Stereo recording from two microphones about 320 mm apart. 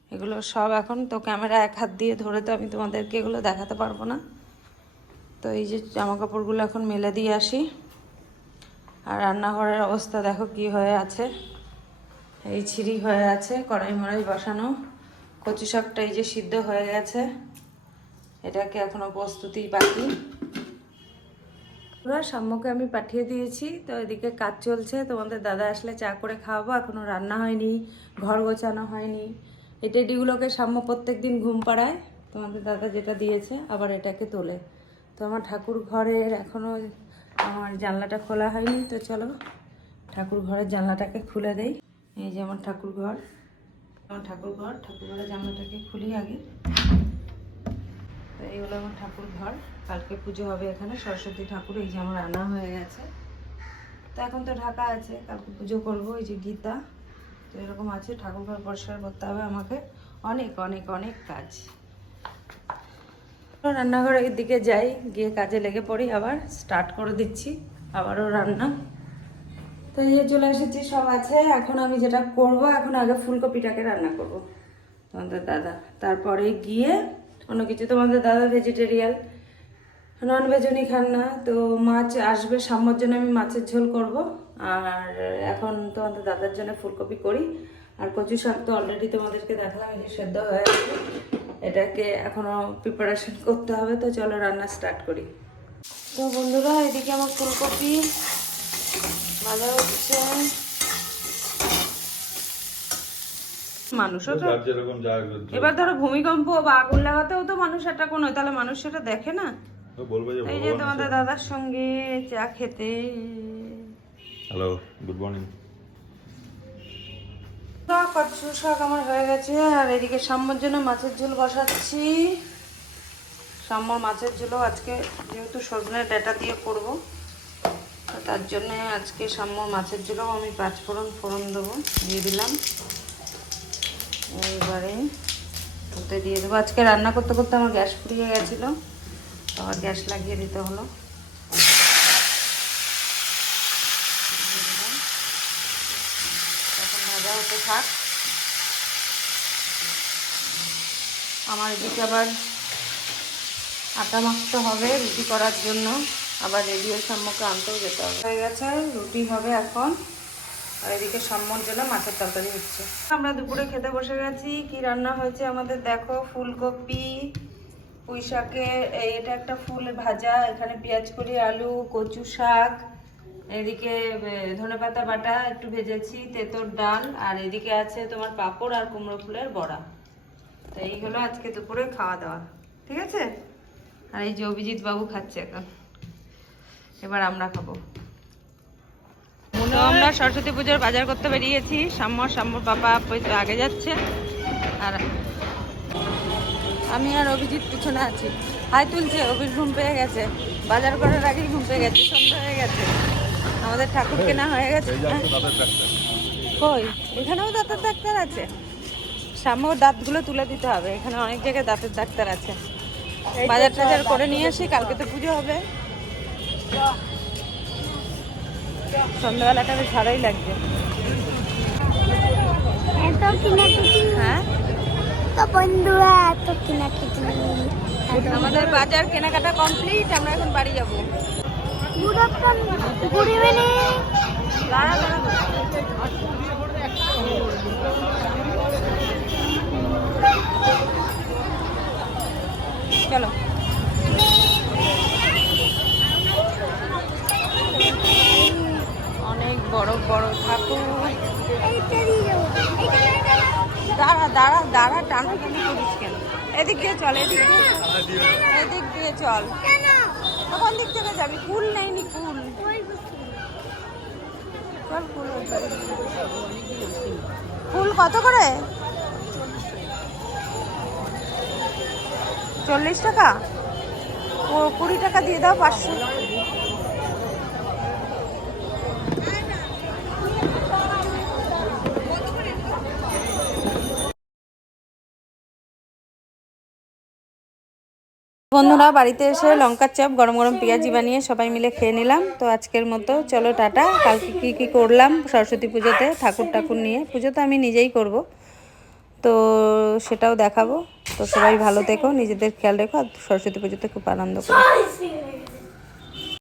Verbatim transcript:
এগুলো সব এখন তো ক্যামেরা এক হাত দিয়ে ধরে তো আমি তোমাদেরকে এগুলো দেখাতে পারবো না। তো এই যে জামা কাপড়গুলো এখন মেলে দিয়ে আসি। আর রান্নাঘরের অবস্থা দেখো কি হয়ে আছে, এই ছিঁড়ি হয়ে আছে, কড়াই মড়াই বসানো। কচু শাকটা এই যে সিদ্ধ হয়ে গেছে, এটাকে এখনো প্রস্তুতি বাকি। ওরা সাম্যকে আমি পাঠিয়ে দিয়েছি, তো এদিকে কাজ চলছে। তোমাদের দাদা আসলে চা করে খাওয়াবো, এখনো রান্না হয়নি, ঘর গোছানো হয়নি। এই টেডিগুলোকে সাম্য প্রত্যেক দিন ঘুম পাড়ায়, তোমাদের দাদা যেটা দিয়েছে আবার এটাকে তোলে। তো আমার ঠাকুর ঘরের এখনও আমার জানলাটা খোলা হয়নি, তো চলো ঠাকুর ঘরের জানলাটাকে খুলে দেই। এই যে আমার ঠাকুর ঘর, আমার ঠাকুর ঘর ঠাকুর ঘরের জানলাটাকে খুলি আগে। তো এইগুলো আমার ঠাকুর ঘর, কালকে পুজো হবে এখানে সরস্বতী ঠাকুর। এই যে আমার রান্না হয়ে গেছে, তো এখন তো ঢাকা আছে, কালকে পুজো করবো। এই যে গীতা, তো এরকম আছে। ঠাকুর ঘর পরিষ্কার করতে হবে আমাকে, অনেক অনেক অনেক কাজ। রান্নাঘরের দিকে যাই, গিয়ে কাজে লেগে পড়ি। আবার স্টার্ট করে দিচ্ছি আবারও রান্না। তো এই চলে এসেছি, সব আছে। এখন আমি যেটা করব, এখন আগে ফুলকপিটাকে রান্না করব তোমাদের দাদা, তারপরে গিয়ে অন্য কিছু। তোমাদের দাদা ভেজিটেরিয়ান, নন ভেজ উনি খান না, তো মাছ আসবে সাম্যর জন্য আমি মাছের ঝোল করব। আর এখন তোমাদের দাদার জন্য ফুলকপি করি। আর কচু শাক তো অলরেডি তোমাদেরকে দেখালাম, এই যে সেদ্ধ হয়ে গেছে, এটাকে এখনও প্রিপারেশন করতে হবে। তো চলো রান্না স্টার্ট করি। তো বন্ধুরা, এদিকে আমার ফুলকপি ভাজা হচ্ছে। মানুষও তো এবার ধরো ভূমিকম্প বা আগুন লাগাতেও তো মানুষ একটা কোনো, তাহলে মানুষ সেটা দেখে না। এই যে তোমাদের দাদার সঙ্গে চা খেতে। Hello, good morning. কচু শাক আমার হয়ে গেছে, আর এদিকে সাম্যর জন্য মাছের ঝোল বসাচ্ছি। সাম্যর মাছের ঝোলও আজকে যেহেতু সজনের ডাঁটা দিয়ে করব, তার জন্য আজকে সাম্যর মাছের ঝোলও আমি পাঁচ ফোড়ন ফোড়ন দেবো, দিয়ে দিলাম। এইবারে ওতে দিয়ে দেবো। আজকে রান্না করতে করতে আমার গ্যাস ফুরিয়ে গেছিলো, আবার গ্যাস লাগিয়ে দিতে হলো। এখন ভাজা হতে থাক। আমার এদিকে আবার আটা মাখতে হবে রুটি করার জন্য, আবার রেডিও সাম্যকে আনতেও যেতে হবে। হয়ে গেছে, রুটি হবে এখন। আর এদিকে সাম্যর জন্য মাছের তরকারি হচ্ছে। আমরা দুপুরে খেতে বসে গেছি। কি রান্না হয়েছে আমাদের দেখো, ফুলকপি, পুঁই শাকে, এটা একটা ফুল ভাজা, এখানে পেঁয়াজ কলি, আলু, কচু শাক, এদিকে ধনেপাতা বাটা একটু ভেজেছি, তেঁতোর ডাল, আর এদিকে আছে তোমার পাঁপড় আর কুমড়ো ফুলের বড়া। তো এই হলো আজকে দুপুরে খাওয়া দাওয়া, ঠিক আছে। আর এই যে অভিজিৎ বাবু খাচ্ছে এখন, এবার আমরা খাবো। তো আমরা সরস্বতী পুজোর বাজার করতে বেরিয়েছি। সাম্য সাম্যর পাপা আগে যাচ্ছে আর আমি আর অভিজিৎ পিছনে আছি। হাই তুলছে, অভির ঘুম পেয়ে গেছে, বাজার করার আগেই ঘুম পেয়ে গেছে, সন্ধ্যা হয়ে গেছে, আমাদের ঠাকুর কেনা হয়ে গেছে। কই এখানেও দাঁতের ডাক্তার আছে? সাম্যর দাঁতগুলো তুলে দিতে হবে, এখানে অনেক জায়গায় দাঁতের ডাক্তার আছে। বাজার টাজার করে নিয়ে আসি, কালকে তো পুজো হবে। সন্ধ্যাবেলাটা বেশ ভালোই লাগছে। হ্যাঁ আমাদের বাজার কেনাকাটা কমপ্লিট, আমরা এখন বাড়ি যাবো। চলো অনেক বড় বড় ঠাকুর, দাঁড়া দাঁড়া দাঁড়া টানাটানি করিস কেন? এদিক দিয়ে চল, এদিক দিয়ে এদিক দিয়ে চল। কোন দিক থেকে যাবি? কুল নেয়নি, কুল চল। ফুল ফুল কত করে? চল্লিশ টাকা। ও কুড়ি টাকা দিয়ে দাও, পাঁচশো। বন্ধুরা বাড়িতে এসে লঙ্কার চপ গরম গরম পেঁয়াজি বানিয়ে সবাই মিলে খেয়ে নিলাম। তো আজকের মতো চলো টাটা। কালকে কী কী করলাম সরস্বতী পুজোতে ঠাকুর ঠাকুর নিয়ে, পুজো তো আমি নিজেই করব, তো সেটাও দেখাবো। তো সবাই ভালো থেকো, নিজেদের খেয়াল রেখো, আর সরস্বতী পুজোতে খুব আনন্দ করো।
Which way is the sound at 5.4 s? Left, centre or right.
Centre.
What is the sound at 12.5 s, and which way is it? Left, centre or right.
Speech, centre.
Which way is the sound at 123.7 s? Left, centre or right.
Centre.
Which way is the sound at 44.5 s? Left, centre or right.
Centre.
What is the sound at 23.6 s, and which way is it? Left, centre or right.
A woman's voice, centre.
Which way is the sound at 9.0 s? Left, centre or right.
Centre.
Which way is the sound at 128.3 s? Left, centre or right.
Centre.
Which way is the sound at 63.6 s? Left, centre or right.
Centre.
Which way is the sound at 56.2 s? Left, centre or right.
Centre.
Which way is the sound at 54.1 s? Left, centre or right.
Centre.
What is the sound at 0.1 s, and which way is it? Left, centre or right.
Speech, centre.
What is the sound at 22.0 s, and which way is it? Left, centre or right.
Speech, centre.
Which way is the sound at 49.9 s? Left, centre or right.
Centre.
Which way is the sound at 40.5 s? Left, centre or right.
Centre.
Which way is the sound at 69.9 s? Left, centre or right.
Centre.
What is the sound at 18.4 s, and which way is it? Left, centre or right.
Speech, centre.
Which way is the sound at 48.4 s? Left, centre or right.
Centre.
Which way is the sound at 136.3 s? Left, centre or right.
Centre.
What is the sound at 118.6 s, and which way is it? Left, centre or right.
A woman's voice, centre.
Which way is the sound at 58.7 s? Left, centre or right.
Centre.